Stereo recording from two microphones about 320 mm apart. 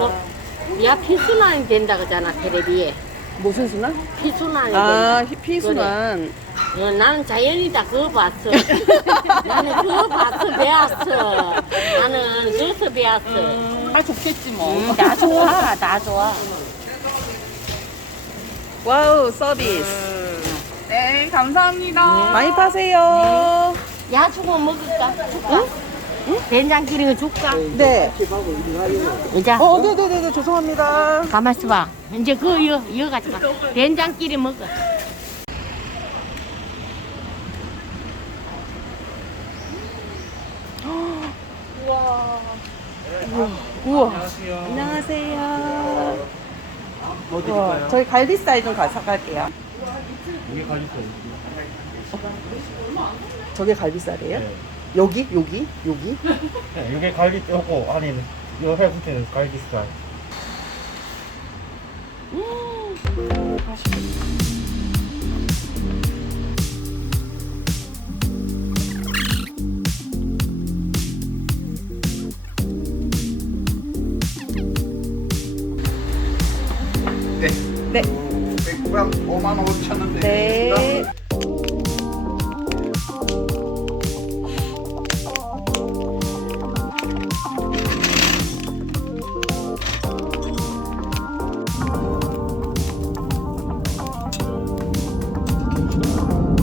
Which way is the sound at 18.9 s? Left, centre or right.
Centre.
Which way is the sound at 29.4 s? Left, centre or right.
Centre.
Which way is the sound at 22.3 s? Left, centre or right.
Centre.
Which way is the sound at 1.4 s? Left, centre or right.
Centre.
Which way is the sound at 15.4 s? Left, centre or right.
Centre.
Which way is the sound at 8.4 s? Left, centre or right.
Centre.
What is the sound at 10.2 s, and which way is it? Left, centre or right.
Speech, centre.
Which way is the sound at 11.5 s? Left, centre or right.
Centre.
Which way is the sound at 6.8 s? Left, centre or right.
Centre.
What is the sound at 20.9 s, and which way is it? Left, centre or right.
Speech, centre.